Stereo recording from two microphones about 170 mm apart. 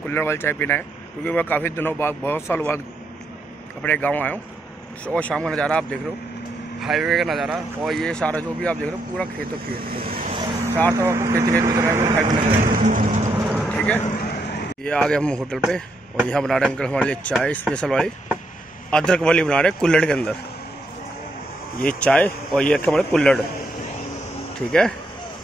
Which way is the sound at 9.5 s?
60° right (ahead or behind).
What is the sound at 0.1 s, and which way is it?
Speech, 15° left (ahead or behind).